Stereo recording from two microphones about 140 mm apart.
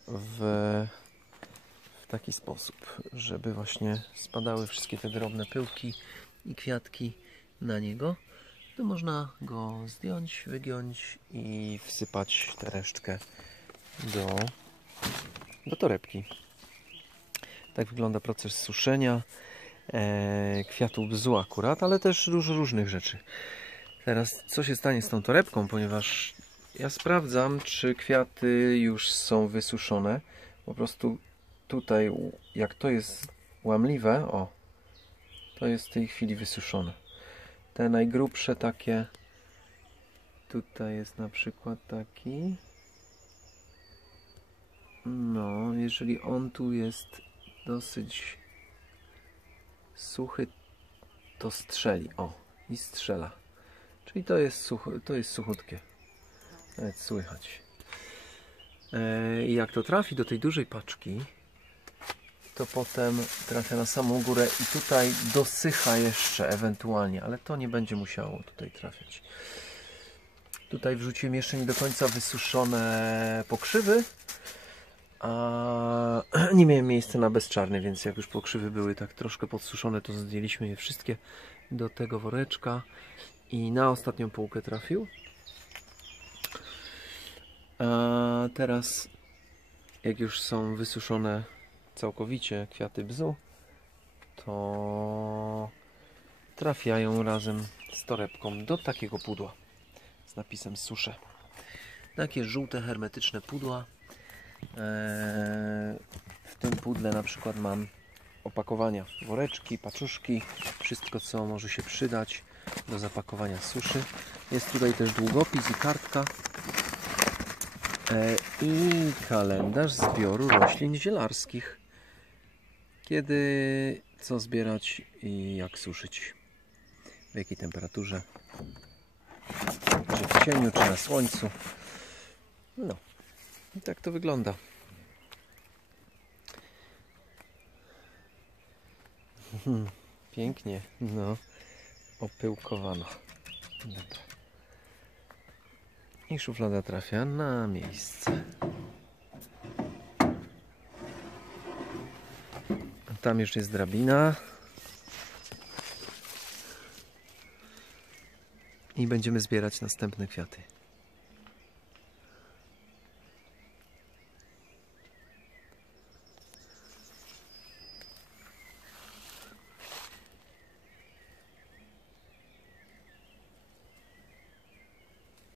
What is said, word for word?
w, w taki sposób, żeby właśnie spadały wszystkie te drobne pyłki i kwiatki na niego. To można go zdjąć, wygiąć i wsypać tę resztkę do, do torebki. Tak wygląda proces suszenia e, kwiatu bzu akurat, ale też dużo różnych rzeczy. Teraz co się stanie z tą torebką, ponieważ ja sprawdzam, czy kwiaty już są wysuszone. Po prostu tutaj, jak to jest łamliwe, o, to jest w tej chwili wysuszone. Te najgrubsze takie, tutaj jest na przykład taki, no, jeżeli on tu jest dosyć suchy, to strzeli, o, i strzela. Czyli to jest, sucho, to jest suchutkie, nawet słychać. I jak to trafi do tej dużej paczki, to potem trafia na samą górę i tutaj dosycha jeszcze ewentualnie, ale to nie będzie musiało tutaj trafiać. Tutaj wrzuciłem jeszcze nie do końca wysuszone pokrzywy, a nie miałem miejsca na bezczarny, więc jak już pokrzywy były tak troszkę podsuszone, to zdjęliśmy je wszystkie do tego woreczka i na ostatnią półkę trafił. A teraz, jak już są wysuszone całkowicie kwiaty bzu, to trafiają razem z torebką do takiego pudła z napisem suszę. Takie żółte, hermetyczne pudła. W tym pudle na przykład mam opakowania, woreczki, paczuszki, wszystko co może się przydać do zapakowania suszy. Jest tutaj też długopis i kartka i kalendarz zbioru roślin zielarskich. Kiedy, co zbierać i jak suszyć, w jakiej temperaturze, czy w cieniu, czy na słońcu. No, i tak to wygląda. Pięknie, no, opyłkowano. Dobra. I szuflada trafia na miejsce. Tam jeszcze jest drabina. I będziemy zbierać następne kwiaty.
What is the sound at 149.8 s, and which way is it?
Wood, 5° left (ahead or behind).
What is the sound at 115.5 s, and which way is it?
Speech, centre (ahead or behind).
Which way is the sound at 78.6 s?
Centre (ahead or behind).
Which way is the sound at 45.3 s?
Centre (ahead or behind).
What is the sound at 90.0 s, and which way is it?
Speech, 10° right (ahead or behind).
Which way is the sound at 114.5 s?
25° right (ahead or behind).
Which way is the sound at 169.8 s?
15° left (ahead or behind).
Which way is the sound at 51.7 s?
5° right (ahead or behind).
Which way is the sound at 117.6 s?
5° left (ahead or behind).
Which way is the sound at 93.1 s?
5° left (ahead or behind).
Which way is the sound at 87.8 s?
10° right (ahead or behind).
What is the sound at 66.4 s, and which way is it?
Speech, centre (ahead or behind).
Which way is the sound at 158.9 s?
10° left (ahead or behind).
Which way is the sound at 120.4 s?
25° right (ahead or behind).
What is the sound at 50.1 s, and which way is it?
Speech, 5° right (ahead or behind).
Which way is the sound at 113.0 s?
20° right (ahead or behind).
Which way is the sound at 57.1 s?
5° right (ahead or behind).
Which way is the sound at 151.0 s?
5° left (ahead or behind).